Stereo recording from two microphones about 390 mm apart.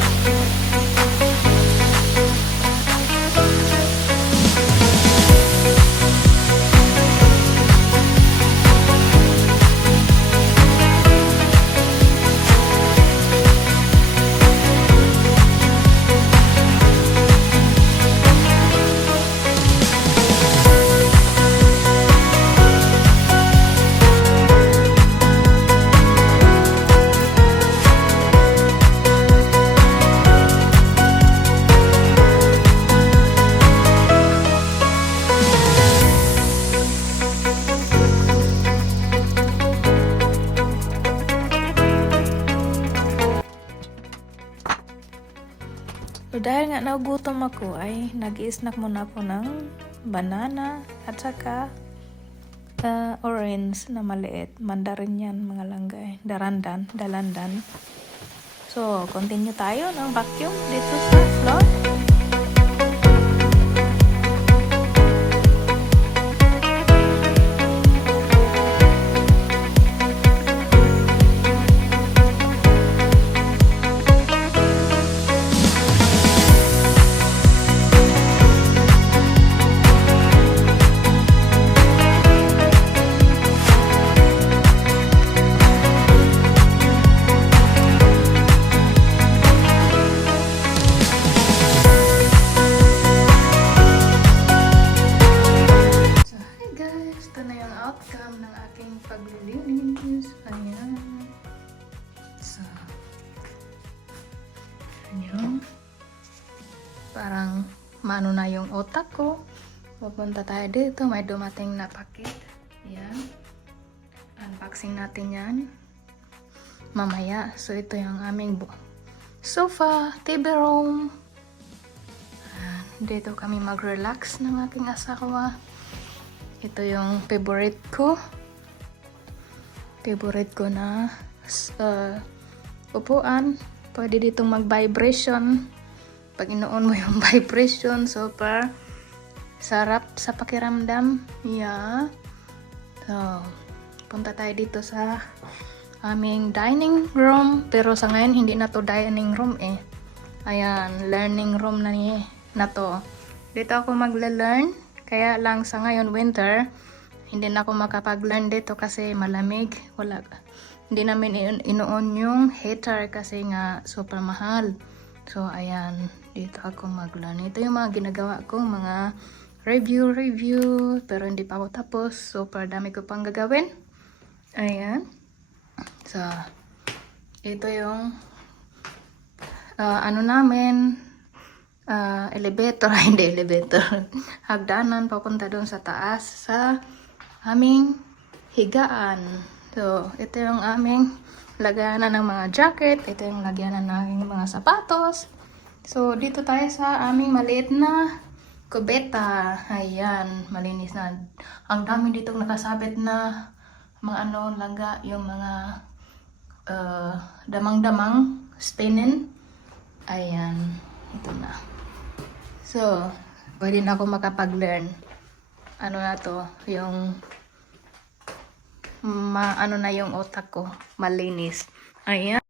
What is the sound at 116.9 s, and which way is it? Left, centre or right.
Speech, centre.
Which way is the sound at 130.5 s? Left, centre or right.
Centre.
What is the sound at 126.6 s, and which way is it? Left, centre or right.
Speech, right.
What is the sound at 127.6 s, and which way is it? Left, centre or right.
Speech, centre.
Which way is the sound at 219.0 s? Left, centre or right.
Centre.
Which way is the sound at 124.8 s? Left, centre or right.
Centre.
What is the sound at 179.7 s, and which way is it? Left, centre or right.
A woman's voice, centre.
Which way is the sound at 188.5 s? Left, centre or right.
Centre.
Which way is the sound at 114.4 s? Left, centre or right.
Centre.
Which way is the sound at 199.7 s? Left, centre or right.
Centre.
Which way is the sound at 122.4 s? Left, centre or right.
Centre.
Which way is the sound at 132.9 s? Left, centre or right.
Centre.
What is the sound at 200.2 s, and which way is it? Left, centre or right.
Speech, centre.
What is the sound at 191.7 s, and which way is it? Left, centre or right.
A woman's voice, centre.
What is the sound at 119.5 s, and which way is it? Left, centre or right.
Speech, centre.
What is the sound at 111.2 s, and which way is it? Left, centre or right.
Speech, centre.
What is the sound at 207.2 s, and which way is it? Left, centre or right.
Speech, centre.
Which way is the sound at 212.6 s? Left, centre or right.
Centre.